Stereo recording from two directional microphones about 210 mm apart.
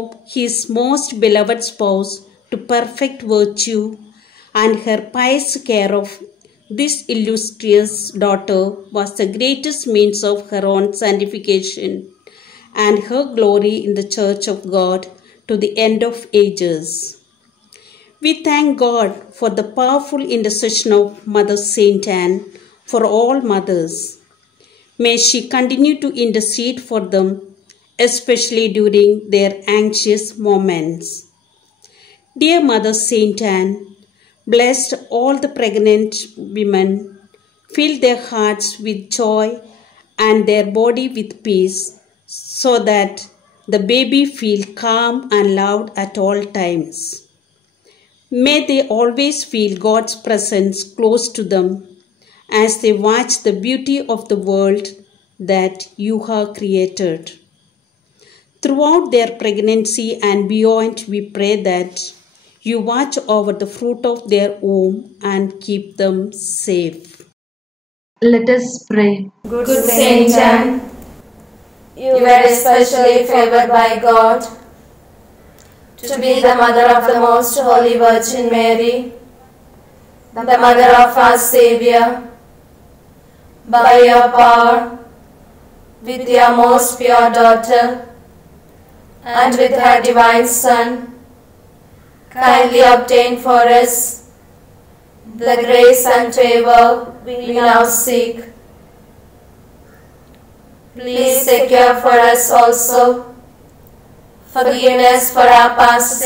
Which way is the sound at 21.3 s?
50° left (ahead or behind).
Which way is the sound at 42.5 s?
50° left (ahead or behind).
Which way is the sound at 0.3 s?
50° left (ahead or behind).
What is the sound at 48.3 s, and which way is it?
Speech, 50° left (ahead or behind).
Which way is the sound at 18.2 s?
50° left (ahead or behind).